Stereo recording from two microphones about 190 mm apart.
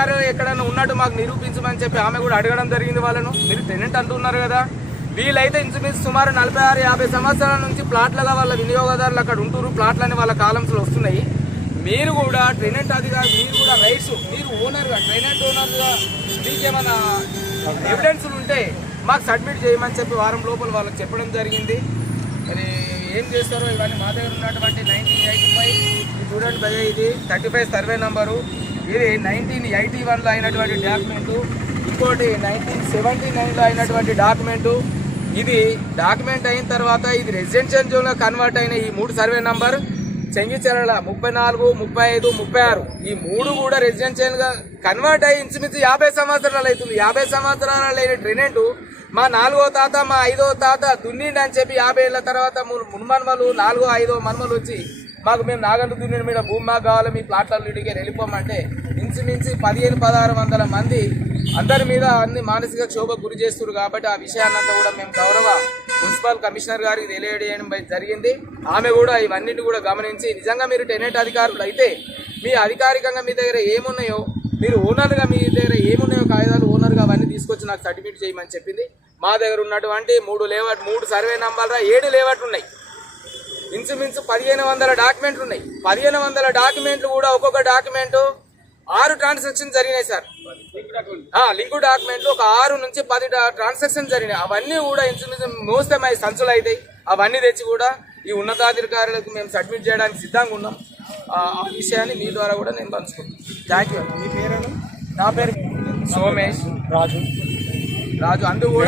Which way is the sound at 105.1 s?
15° right (ahead or behind).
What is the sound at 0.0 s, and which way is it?
Speech, 5° right (ahead or behind).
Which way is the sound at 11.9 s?
5° left (ahead or behind).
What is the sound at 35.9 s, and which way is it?
Speech, 10° left (ahead or behind).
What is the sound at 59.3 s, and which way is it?
A man's voice, 10° right (ahead or behind).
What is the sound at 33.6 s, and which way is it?
Speech, 5° left (ahead or behind).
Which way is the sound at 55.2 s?
10° right (ahead or behind).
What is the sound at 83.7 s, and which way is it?
Speech, 10° right (ahead or behind).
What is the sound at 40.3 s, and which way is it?
Speech, 10° right (ahead or behind).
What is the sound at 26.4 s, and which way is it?
Speech, 15° right (ahead or behind).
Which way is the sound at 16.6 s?
30° left (ahead or behind).